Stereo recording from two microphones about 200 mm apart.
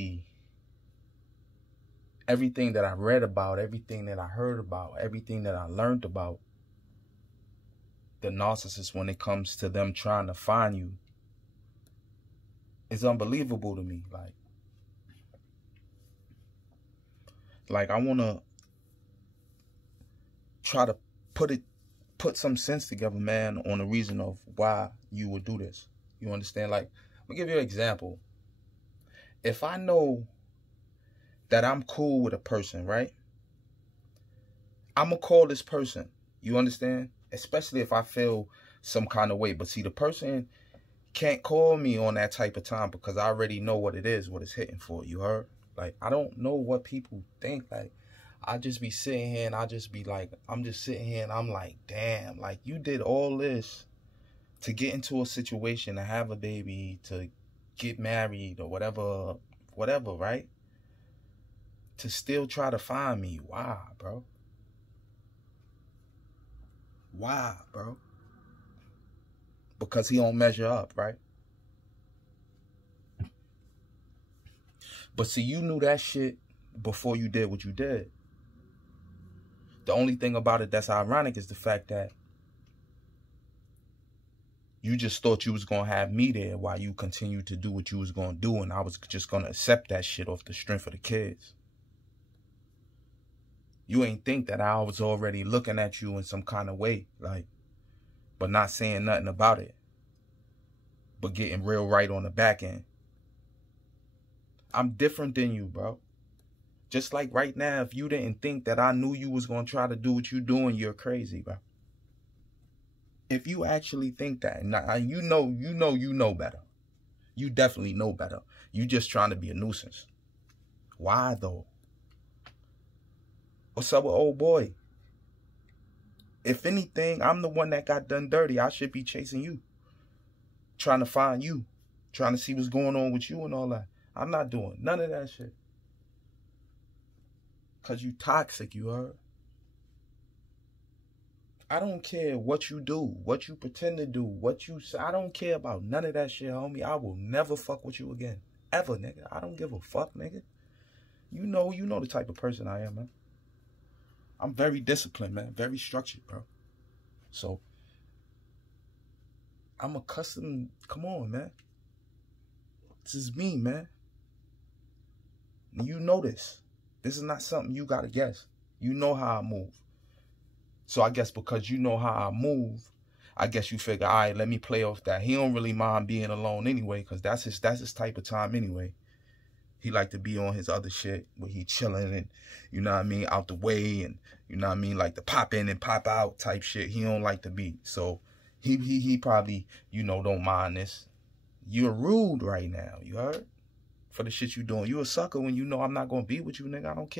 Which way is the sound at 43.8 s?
10° left (ahead or behind).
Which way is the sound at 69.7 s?
10° left (ahead or behind).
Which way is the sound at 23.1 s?
Centre (ahead or behind).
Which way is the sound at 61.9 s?
Centre (ahead or behind).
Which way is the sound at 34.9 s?
Centre (ahead or behind).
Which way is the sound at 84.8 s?
Centre (ahead or behind).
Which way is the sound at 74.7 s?
30° right (ahead or behind).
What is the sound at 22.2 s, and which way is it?
Speech, 15° left (ahead or behind).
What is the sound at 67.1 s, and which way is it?
Speech, 35° left (ahead or behind).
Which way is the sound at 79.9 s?
5° right (ahead or behind).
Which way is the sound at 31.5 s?
Centre (ahead or behind).